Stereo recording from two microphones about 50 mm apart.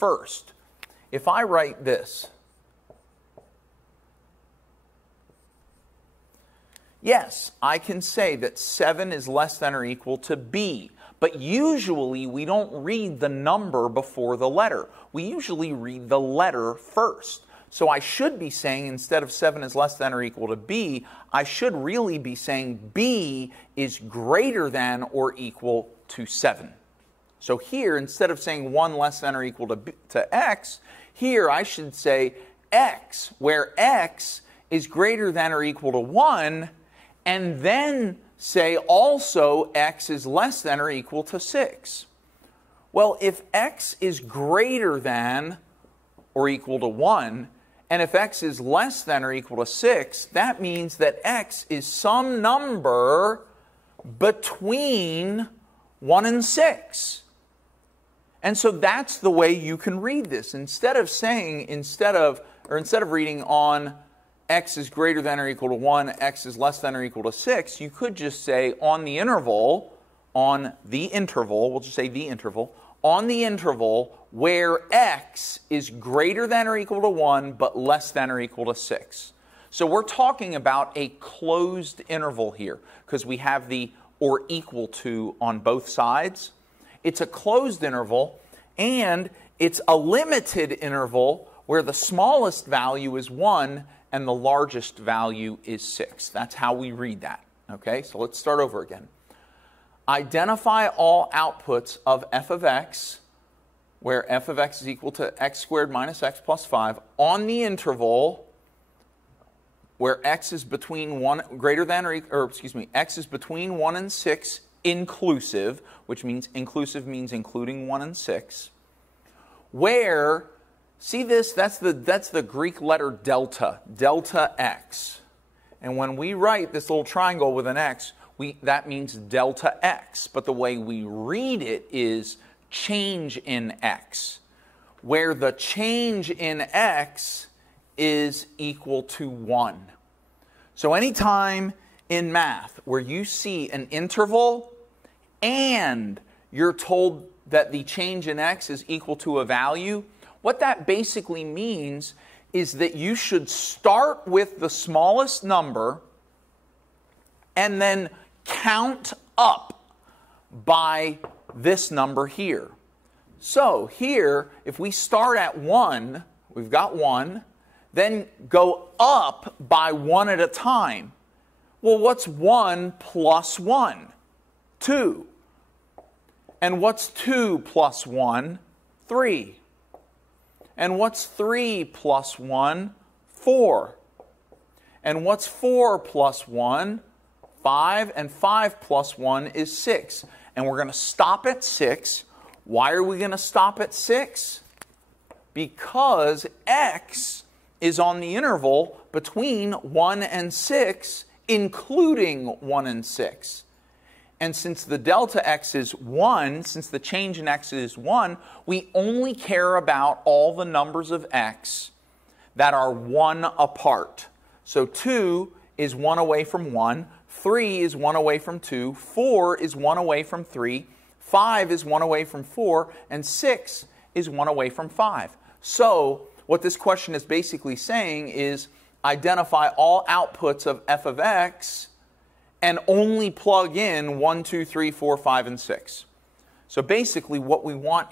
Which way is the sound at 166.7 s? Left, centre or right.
Left.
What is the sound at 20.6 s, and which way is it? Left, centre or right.
Speech, centre.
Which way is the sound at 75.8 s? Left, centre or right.
Left.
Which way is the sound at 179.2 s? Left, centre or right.
Left.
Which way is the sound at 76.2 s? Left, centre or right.
Left.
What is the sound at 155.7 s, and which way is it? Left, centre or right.
Speech, centre.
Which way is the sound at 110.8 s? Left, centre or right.
Left.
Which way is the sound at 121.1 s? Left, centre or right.
Left.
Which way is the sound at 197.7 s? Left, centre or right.
Centre.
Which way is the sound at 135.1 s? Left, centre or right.
Left.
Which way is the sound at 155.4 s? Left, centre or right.
Centre.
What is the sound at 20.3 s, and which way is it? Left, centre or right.
Speech, centre.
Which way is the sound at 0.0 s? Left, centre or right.
Centre.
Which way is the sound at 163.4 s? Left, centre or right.
Left.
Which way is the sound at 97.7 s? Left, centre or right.
Left.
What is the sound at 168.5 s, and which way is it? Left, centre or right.
A man's voice, left.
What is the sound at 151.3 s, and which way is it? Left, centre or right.
Speech, left.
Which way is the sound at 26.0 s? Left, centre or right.
Centre.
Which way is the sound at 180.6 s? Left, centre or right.
Left.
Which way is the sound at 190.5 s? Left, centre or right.
Centre.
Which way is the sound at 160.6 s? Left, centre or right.
Left.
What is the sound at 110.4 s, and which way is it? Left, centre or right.
Speech, left.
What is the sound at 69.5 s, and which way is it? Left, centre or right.
Speech, left.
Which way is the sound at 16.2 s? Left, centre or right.
Left.